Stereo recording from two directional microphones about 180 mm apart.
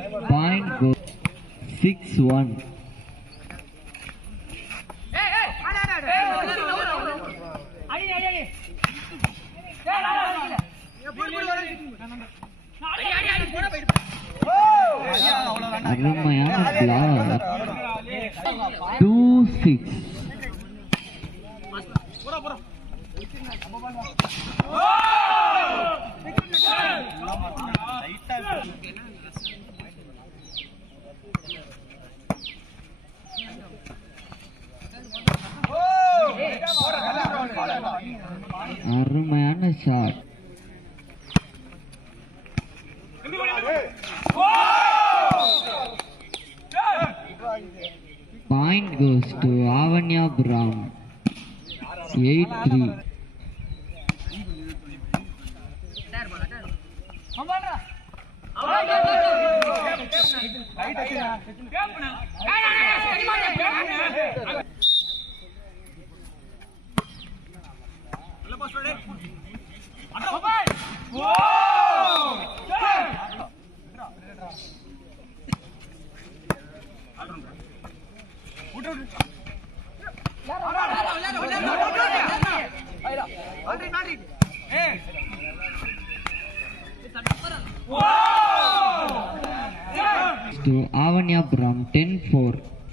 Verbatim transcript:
Point goes six one. Two six. அருமையான shot. Point goes to Avanya Brown. eight three. To Avanya Brown ten four.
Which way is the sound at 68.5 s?
20° left (ahead or behind).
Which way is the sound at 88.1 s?
5° left (ahead or behind).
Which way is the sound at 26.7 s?
Centre (ahead or behind).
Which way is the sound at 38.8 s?
40° left (ahead or behind).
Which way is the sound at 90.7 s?
55° left (ahead or behind).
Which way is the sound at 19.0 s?
10° left (ahead or behind).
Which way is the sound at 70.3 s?
Centre (ahead or behind).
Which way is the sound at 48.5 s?
55° left (ahead or behind).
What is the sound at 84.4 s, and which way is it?
Basketball bounce, 30° left (ahead or behind).